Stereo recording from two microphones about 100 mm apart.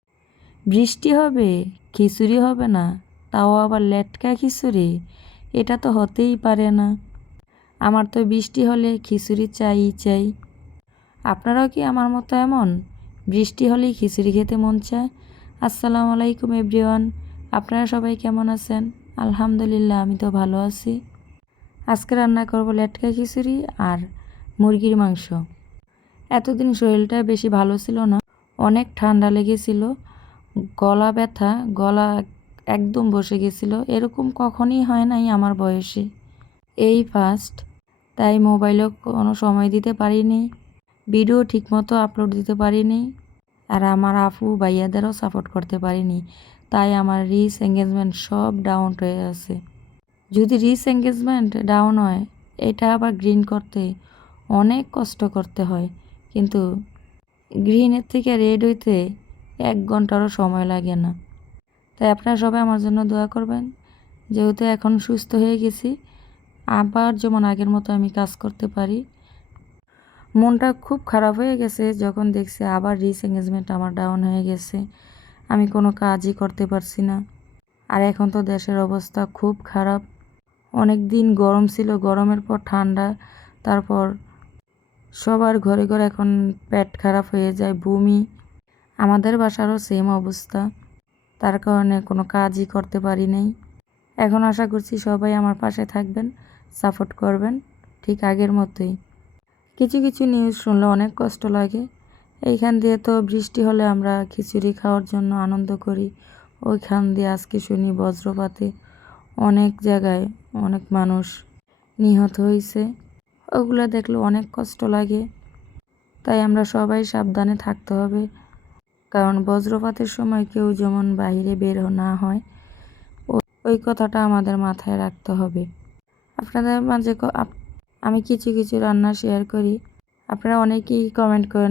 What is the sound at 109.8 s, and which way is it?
A woman's voice, 35° left (ahead or behind).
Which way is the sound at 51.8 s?
35° left (ahead or behind).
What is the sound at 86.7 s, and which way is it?
Speech, 40° left (ahead or behind).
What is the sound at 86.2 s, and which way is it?
Speech, 20° left (ahead or behind).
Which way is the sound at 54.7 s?
45° left (ahead or behind).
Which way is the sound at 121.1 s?
30° left (ahead or behind).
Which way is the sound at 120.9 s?
10° left (ahead or behind).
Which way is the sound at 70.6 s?
40° left (ahead or behind).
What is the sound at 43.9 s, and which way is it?
Speech, 50° left (ahead or behind).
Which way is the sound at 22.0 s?
45° left (ahead or behind).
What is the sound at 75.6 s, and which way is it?
Speech, 25° left (ahead or behind).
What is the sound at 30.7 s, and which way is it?
A woman's voice, 50° left (ahead or behind).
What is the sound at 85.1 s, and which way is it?
Speech, 40° left (ahead or behind).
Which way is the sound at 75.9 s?
40° left (ahead or behind).